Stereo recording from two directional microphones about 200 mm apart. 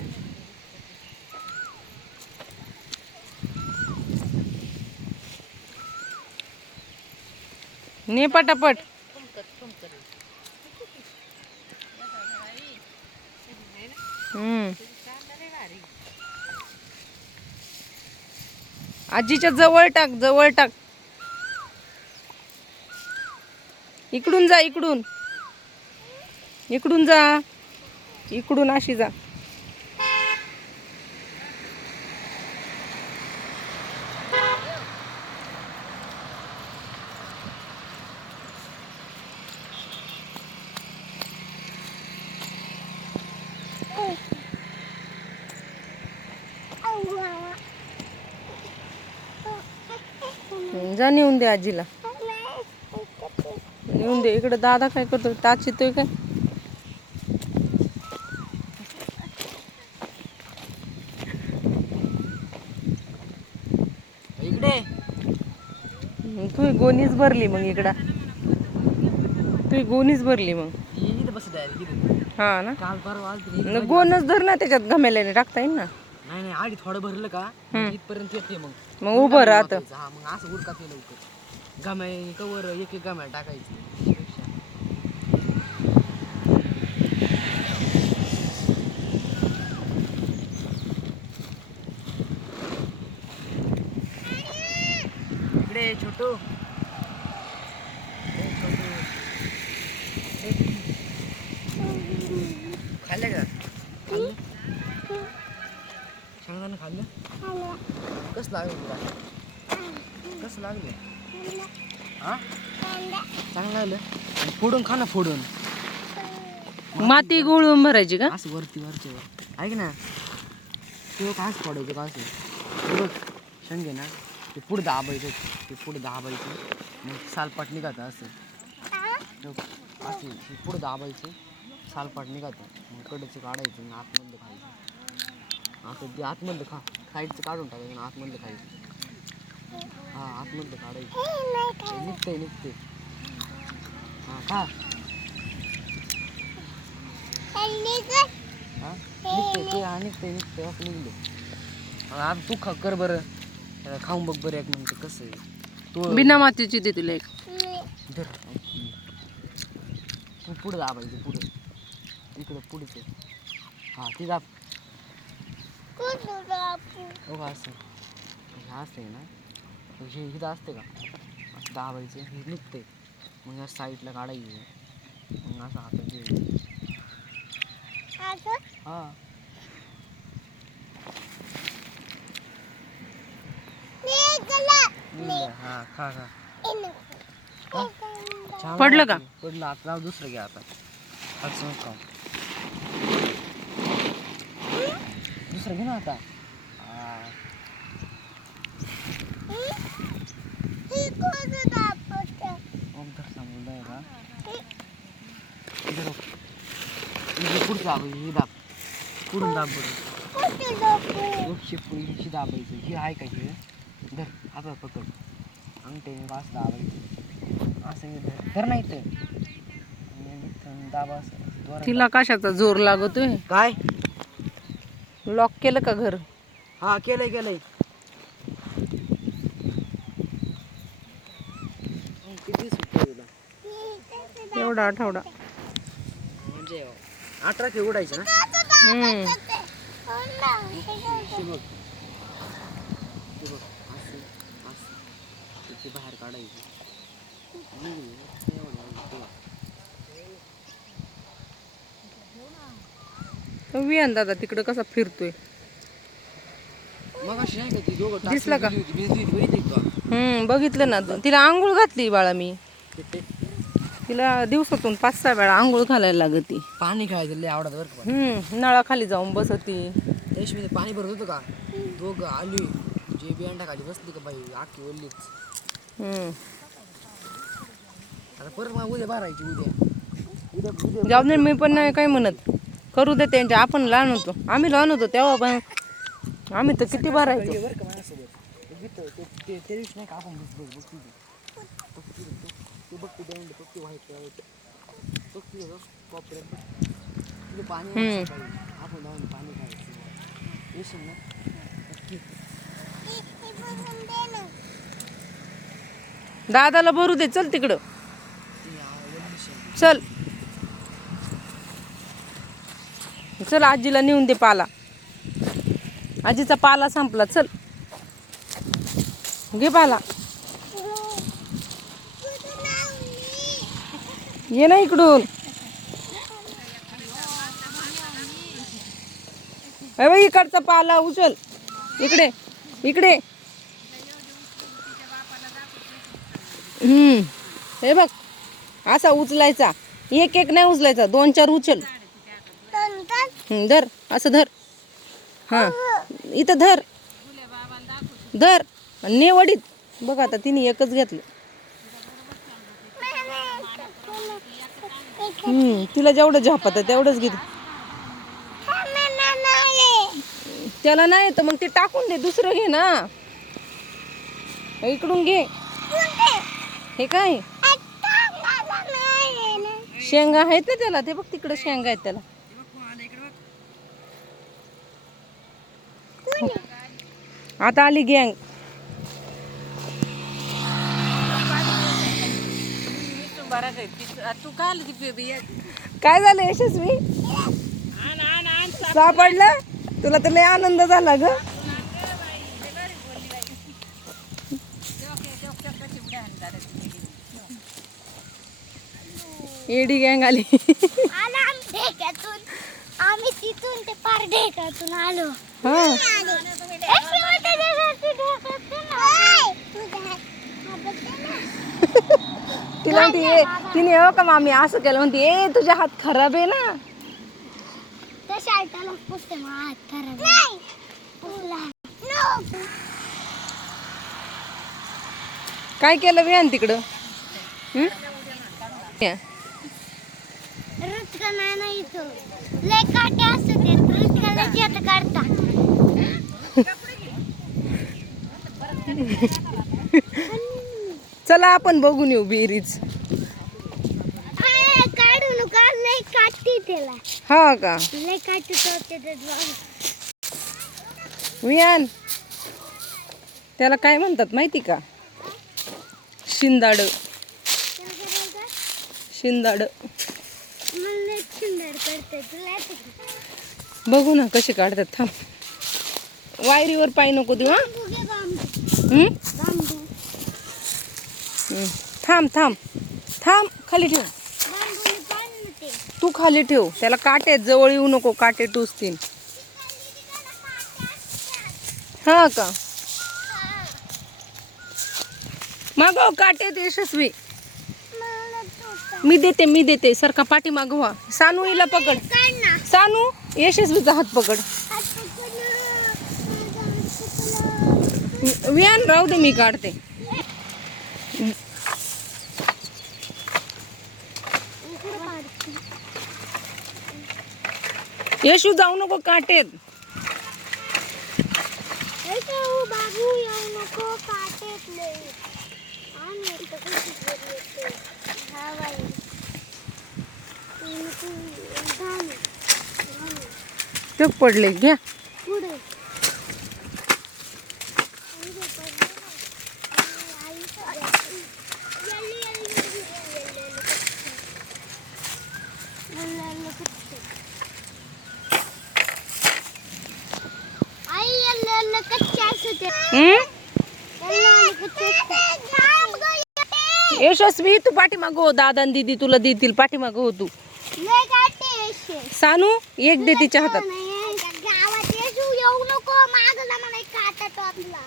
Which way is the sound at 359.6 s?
30° left (ahead or behind).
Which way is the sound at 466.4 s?
35° left (ahead or behind).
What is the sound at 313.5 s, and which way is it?
Speech, 5° left (ahead or behind).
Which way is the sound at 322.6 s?
45° left (ahead or behind).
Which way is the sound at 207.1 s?
15° left (ahead or behind).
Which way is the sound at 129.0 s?
20° left (ahead or behind).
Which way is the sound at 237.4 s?
20° right (ahead or behind).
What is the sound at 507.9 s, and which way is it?
Speech, 30° left (ahead or behind).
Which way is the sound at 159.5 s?
15° left (ahead or behind).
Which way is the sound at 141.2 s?
Centre (ahead or behind).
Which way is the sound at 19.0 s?
Centre (ahead or behind).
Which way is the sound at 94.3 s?
25° right (ahead or behind).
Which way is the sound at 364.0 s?
40° right (ahead or behind).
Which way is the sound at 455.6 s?
10° right (ahead or behind).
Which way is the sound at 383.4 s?
5° right (ahead or behind).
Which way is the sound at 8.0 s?
5° left (ahead or behind).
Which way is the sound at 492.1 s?
50° left (ahead or behind).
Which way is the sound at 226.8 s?
10° right (ahead or behind).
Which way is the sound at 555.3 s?
20° left (ahead or behind).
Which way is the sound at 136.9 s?
20° left (ahead or behind).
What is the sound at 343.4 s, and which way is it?
Speech, 20° left (ahead or behind).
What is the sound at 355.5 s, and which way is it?
Speech, 25° left (ahead or behind).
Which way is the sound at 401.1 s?
Centre (ahead or behind).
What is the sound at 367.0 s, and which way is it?
Speech, centre (ahead or behind).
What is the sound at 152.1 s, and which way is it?
Speech, 5° right (ahead or behind).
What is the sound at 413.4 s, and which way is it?
Speech, 5° right (ahead or behind).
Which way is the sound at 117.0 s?
25° left (ahead or behind).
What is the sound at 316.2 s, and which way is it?
Speech, 15° left (ahead or behind).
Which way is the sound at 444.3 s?
25° right (ahead or behind).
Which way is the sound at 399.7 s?
55° left (ahead or behind).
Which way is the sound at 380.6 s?
10° right (ahead or behind).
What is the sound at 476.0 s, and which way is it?
Speech, 20° left (ahead or behind).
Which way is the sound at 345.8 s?
25° left (ahead or behind).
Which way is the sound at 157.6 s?
5° right (ahead or behind).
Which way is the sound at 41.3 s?
50° left (ahead or behind).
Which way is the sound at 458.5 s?
5° right (ahead or behind).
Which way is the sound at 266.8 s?
25° right (ahead or behind).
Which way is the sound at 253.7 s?
Centre (ahead or behind).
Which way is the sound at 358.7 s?
Centre (ahead or behind).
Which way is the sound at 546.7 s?
5° left (ahead or behind).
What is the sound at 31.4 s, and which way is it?
Waterfall, 55° left (ahead or behind).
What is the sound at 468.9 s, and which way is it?
Speech, 40° left (ahead or behind).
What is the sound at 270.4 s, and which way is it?
Speech, 25° right (ahead or behind).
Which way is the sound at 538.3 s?
40° right (ahead or behind).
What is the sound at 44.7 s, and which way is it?
Vehicle, 60° left (ahead or behind).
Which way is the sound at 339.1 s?
20° left (ahead or behind).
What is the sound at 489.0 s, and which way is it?
Speech, 25° left (ahead or behind).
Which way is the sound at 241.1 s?
30° right (ahead or behind).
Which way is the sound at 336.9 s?
30° left (ahead or behind).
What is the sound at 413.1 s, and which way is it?
Speech, 20° left (ahead or behind).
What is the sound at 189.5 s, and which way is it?
Speech, 10° right (ahead or behind).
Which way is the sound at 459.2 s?
30° left (ahead or behind).